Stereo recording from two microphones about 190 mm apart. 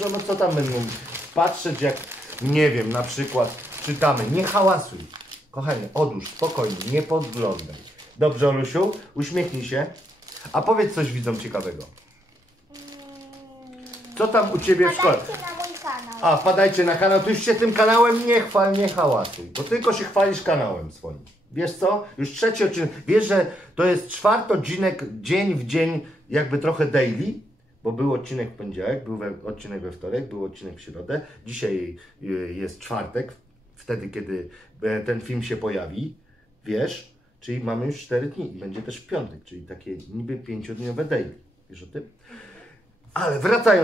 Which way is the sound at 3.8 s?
10° right (ahead or behind).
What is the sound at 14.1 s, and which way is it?
Speech, 10° left (ahead or behind).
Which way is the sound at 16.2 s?
5° left (ahead or behind).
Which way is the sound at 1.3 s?
5° left (ahead or behind).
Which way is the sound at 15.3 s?
15° right (ahead or behind).